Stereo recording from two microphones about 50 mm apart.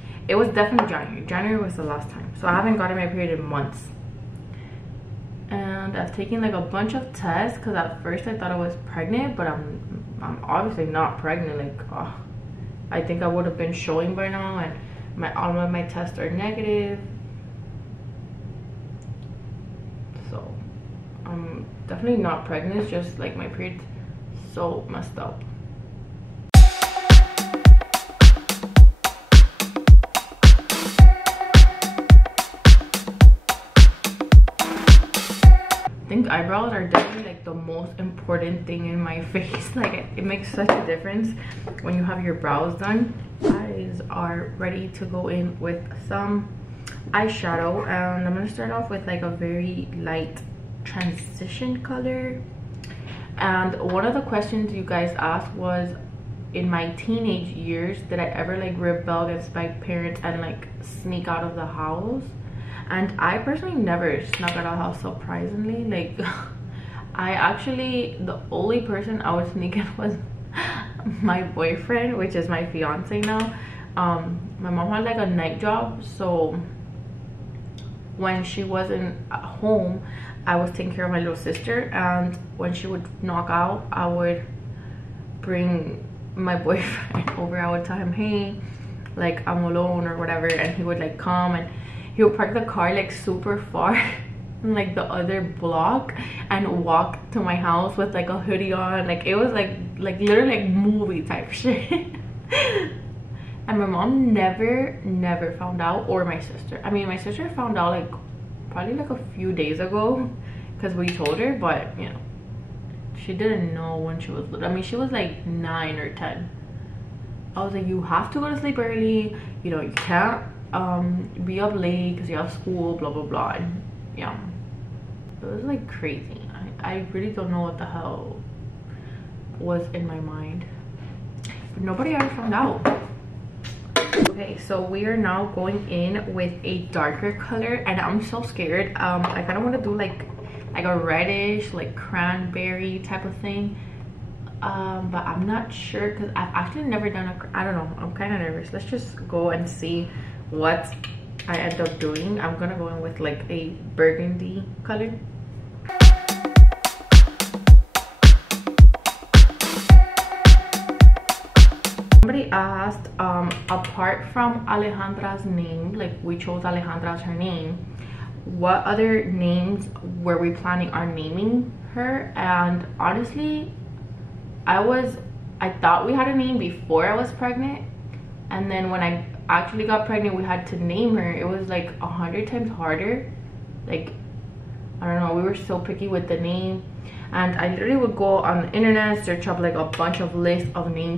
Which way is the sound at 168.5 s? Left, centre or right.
Left.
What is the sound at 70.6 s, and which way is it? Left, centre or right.
Gasp, left.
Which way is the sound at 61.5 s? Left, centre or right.
Centre.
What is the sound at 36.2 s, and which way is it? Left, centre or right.
A woman's voice, centre.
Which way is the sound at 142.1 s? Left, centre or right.
Centre.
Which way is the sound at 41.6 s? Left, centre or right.
Centre.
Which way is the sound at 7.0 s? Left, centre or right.
Left.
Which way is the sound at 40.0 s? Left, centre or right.
Centre.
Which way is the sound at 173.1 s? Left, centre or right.
Left.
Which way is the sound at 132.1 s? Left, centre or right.
Left.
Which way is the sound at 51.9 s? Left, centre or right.
Centre.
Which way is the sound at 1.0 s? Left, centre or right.
Centre.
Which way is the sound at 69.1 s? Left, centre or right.
Centre.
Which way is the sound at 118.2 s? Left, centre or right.
Left.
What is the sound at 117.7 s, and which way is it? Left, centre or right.
Speech, centre.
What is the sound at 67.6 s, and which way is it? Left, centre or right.
Speech, left.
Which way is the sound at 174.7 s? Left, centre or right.
Left.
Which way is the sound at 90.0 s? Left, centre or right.
Centre.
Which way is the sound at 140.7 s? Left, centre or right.
Centre.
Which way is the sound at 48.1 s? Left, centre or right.
Centre.